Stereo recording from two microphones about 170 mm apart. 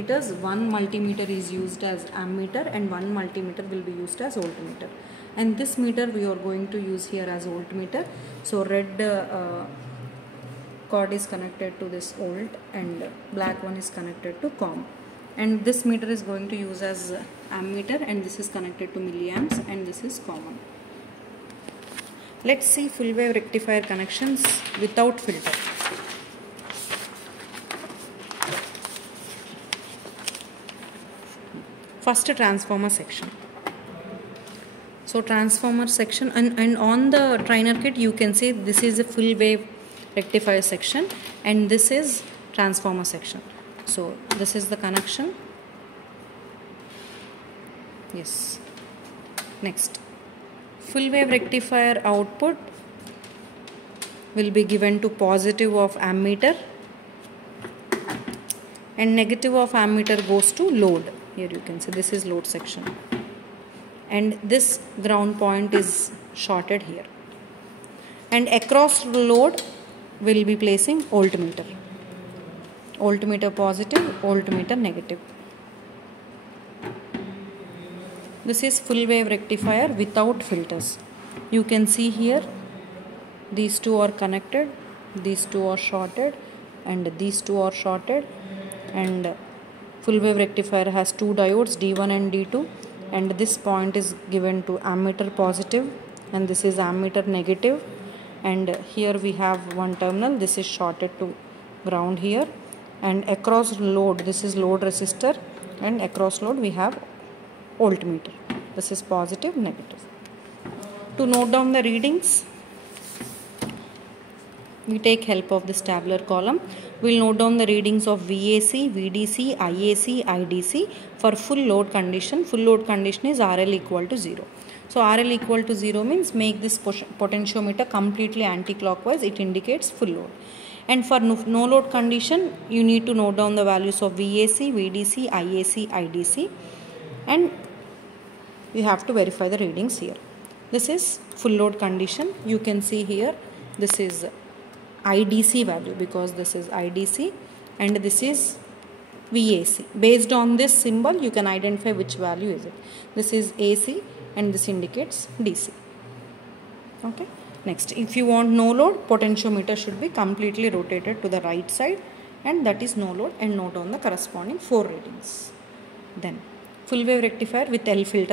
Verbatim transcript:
One multimeter is used as ammeter and one multimeter will be used as voltmeter. And this meter we are going to use here as voltmeter. So red uh, cord is connected to this volt and black one is connected to comm. And this meter is going to use as ammeter and this is connected to milliamps and this is common. Let's see full wave rectifier connections without filter. First transformer section. So transformer section, and, and on the trainer kit you can see this is a full wave rectifier section and this is transformer section. So this is the connection. Yes. Next, full wave rectifier output will be given to positive of ammeter and negative of ammeter goes to load. Here you can see this is load section and this ground point is shorted here, and across load will be placing voltmeter. Voltmeter positive, voltmeter negative. This is full wave rectifier without filters. You can see here these two are connected, these two are shorted and these two are shorted, and full wave rectifier has two diodes D one and D two, and this point is given to ammeter positive and this is ammeter negative, and here we have one terminal, this is shorted to ground here, and across load this is load resistor and across load we have voltmeter. This is positive, negative. To note down the readings, we take help of this tabular column. We will note down the readings of V A C, V D C, I A C, I D C for full load condition. Full load condition is R L equal to zero. So R L equal to zero means make this potentiometer completely anti-clockwise. It indicates full load. And for no, no load condition, you need to note down the values of V A C, V D C, I A C, I D C, and you have to verify the readings here. This is full load condition. You can see here this is I D C value because this is I D C and this is V A C. Based on this symbol you can identify which value is it. This is A C and this indicates D C. Okay. Next, if you want no load, potentiometer should be completely rotated to the right side and that is no load, and note down the corresponding four readings. Then full wave rectifier with L filter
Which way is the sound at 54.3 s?
45° right (ahead or behind).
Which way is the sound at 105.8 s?
30° right (ahead or behind).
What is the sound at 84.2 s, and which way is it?
Speech, 45° right (ahead or behind).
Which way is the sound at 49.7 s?
45° right (ahead or behind).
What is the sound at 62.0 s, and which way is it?
Speech, 40° right (ahead or behind).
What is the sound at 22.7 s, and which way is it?
A woman's voice, 50° right (ahead or behind).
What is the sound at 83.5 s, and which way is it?
A woman's voice, 30° right (ahead or behind).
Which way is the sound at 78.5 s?
35° right (ahead or behind).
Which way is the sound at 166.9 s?
35° right (ahead or behind).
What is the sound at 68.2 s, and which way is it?
A woman's voice, 40° right (ahead or behind).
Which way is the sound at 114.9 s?
35° right (ahead or behind).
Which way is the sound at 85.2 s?
30° right (ahead or behind).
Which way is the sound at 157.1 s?
45° right (ahead or behind).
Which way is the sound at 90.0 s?
30° right (ahead or behind).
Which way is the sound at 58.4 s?
45° right (ahead or behind).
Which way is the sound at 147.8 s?
35° right (ahead or behind).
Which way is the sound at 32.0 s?
40° right (ahead or behind).